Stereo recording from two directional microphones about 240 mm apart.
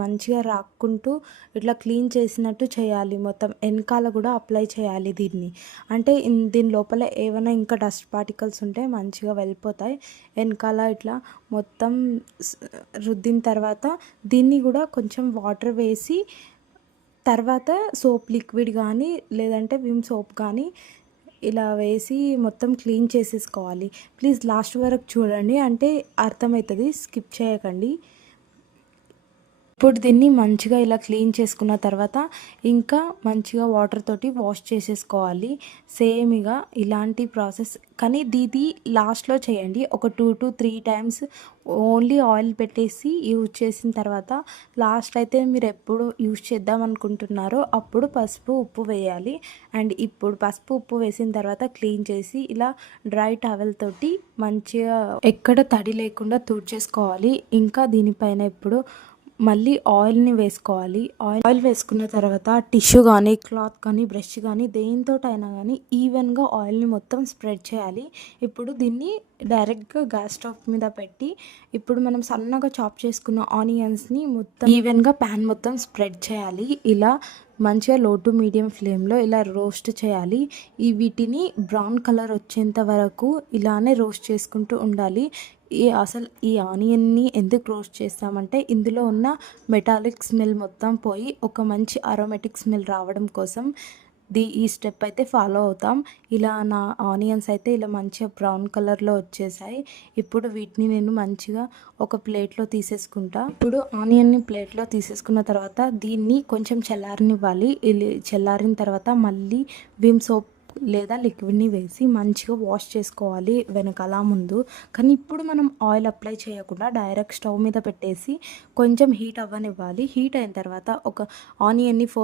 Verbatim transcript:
మంచిగా రాక్కుంటూ ఇట్లా క్లీన్ చేసినట్టు చేయాలి. మొత్తం వెనకాల కూడా అప్లై చేయాలి దీన్ని. అంటే దీని లోపల ఏమైనా ఇంకా డస్ట్ పార్టికల్స్ ఉంటే మంచిగా వెళ్ళిపోతాయి. వెనకాల ఇట్లా మొత్తం రుద్దిన తర్వాత దీన్ని కూడా కొంచెం వాటర్ వేసి తర్వాత సోప్ లిక్విడ్ కానీ లేదంటే విమ్ సోప్ కానీ ఇలా వేసి మొత్తం క్లీన్ చేసేసుకోవాలి. ప్లీజ్ లాస్ట్ వరకు చూడండి, అంటే అర్థమవుతుంది, స్కిప్ చేయకండి. ఇప్పుడు దీన్ని మంచిగా ఇలా క్లీన్ చేసుకున్న తర్వాత ఇంకా మంచిగా వాటర్ తోటి వాష్ చేసేసుకోవాలి. సేమ్ ఇక ఇలాంటి ప్రాసెస్, కానీ దీది లాస్ట్లో చేయండి. ఒక two to three times only oil పెట్టేసి యూజ్ చేసిన తర్వాత లాస్ట్ అయితే మీరు ఎప్పుడు యూజ్ చేద్దాం అనుకుంటున్నారో అప్పుడు పసుపు ఉప్పు వేయాలి. అండ్ ఇప్పుడు పసుపు ఉప్పు వేసిన తర్వాత క్లీన్ చేసి ఇలా డ్రై టవల్ తోటి మంచిగా ఎక్కడ తడి లేకుండా తుడిచేసుకోవాలి. ఇంకా దీనిపైన ఇప్పుడు మళ్ళీ ఆయిల్ని వేసుకోవాలి. ఆయిల్ ఆయిల్ వేసుకున్న తర్వాత టిష్యూ కానీ క్లాత్ కానీ బ్రష్ కానీ దేనితోటైనా కానీ ఈవెన్గా ఆయిల్ని మొత్తం స్ప్రెడ్ చేయాలి. ఇప్పుడు దీన్ని డైరెక్ట్గా గ్యాస్ స్టవ్ మీద పెట్టి ఇప్పుడు మనం సన్నగా చాప్ చేసుకున్న ఆనియన్స్ని మొత్తం ఈవెన్గా ప్యాన్ మొత్తం స్ప్రెడ్ చేయాలి. ఇలా మంచిగా లో టు మీడియం ఫ్లేమ్లో ఇలా రోస్ట్ చేయాలి. ఈ వీటిని బ్రౌన్ కలర్ వచ్చేంత వరకు ఇలానే రోస్ట్ చేసుకుంటూ ఉండాలి. ఈ అసలు ఈ ఆనియన్ని ఎందుకు రోస్ట్ చేస్తామంటే ఇందులో ఉన్న మెటాలిక్ స్మెల్ మొత్తం పోయి ఒక మంచి అరోమేటిక్ స్మెల్ రావడం కోసం ది ఈ స్టెప్ అయితే ఫాలో అవుతాం. ఇలా నా ఆనియన్స్ అయితే ఇలా మంచిగా బ్రౌన్ కలర్లో వచ్చేసాయి. ఇప్పుడు వీటిని నేను మంచిగా ఒక ప్లేట్లో తీసేసుకుంటా. ఇప్పుడు ఆనియన్ని ప్లేట్లో తీసేసుకున్న తర్వాత దీన్ని కొంచెం చల్లారనివ్వాలి. చల్లారిన తర్వాత మళ్ళీ విమ్ సోప్ లేదా లిక్విడ్ని వేసి మంచిగా వాష్ చేసుకోవాలి వెనకాల ముందు. కానీ ఇప్పుడు మనం ఆయిల్ అప్లై చేయకుండా డైరెక్ట్ స్టవ్ మీద పెట్టేసి కొంచెం హీట్ అవ్వనివ్వాలి. హీట్ అయిన తర్వాత ఒక ఆనియన్ని ఫోర్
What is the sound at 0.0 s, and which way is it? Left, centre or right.
A woman's voice, right.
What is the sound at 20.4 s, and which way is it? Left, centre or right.
Speech, right.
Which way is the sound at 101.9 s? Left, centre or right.
Right.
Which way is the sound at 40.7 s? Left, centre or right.
Right.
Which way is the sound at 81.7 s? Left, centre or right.
Right.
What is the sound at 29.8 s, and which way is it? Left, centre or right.
Speech, right.